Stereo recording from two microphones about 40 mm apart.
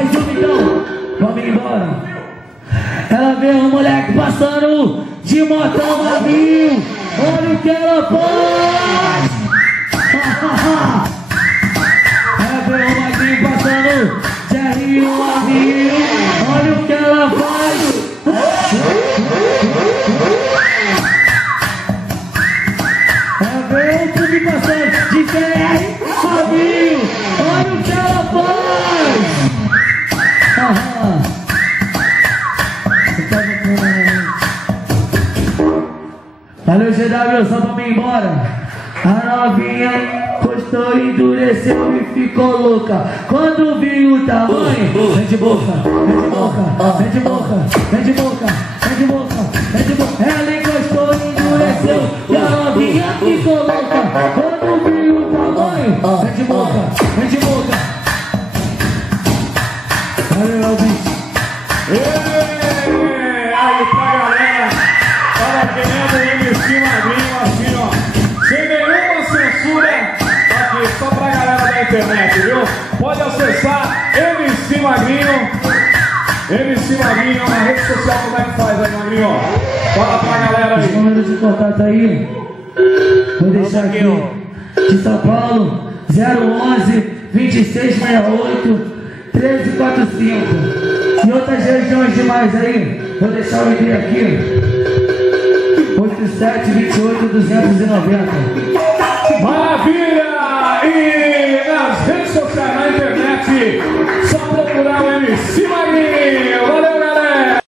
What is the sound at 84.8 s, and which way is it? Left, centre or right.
Music, centre.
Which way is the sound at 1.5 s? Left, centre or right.
Centre.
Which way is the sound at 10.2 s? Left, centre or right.
Centre.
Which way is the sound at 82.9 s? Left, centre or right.
Centre.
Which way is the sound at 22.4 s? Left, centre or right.
Centre.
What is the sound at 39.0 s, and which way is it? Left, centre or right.
A man's voice, centre.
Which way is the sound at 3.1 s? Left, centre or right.
Centre.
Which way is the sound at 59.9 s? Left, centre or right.
Centre.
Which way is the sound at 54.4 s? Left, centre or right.
Centre.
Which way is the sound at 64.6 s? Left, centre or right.
Centre.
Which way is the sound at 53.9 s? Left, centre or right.
Right.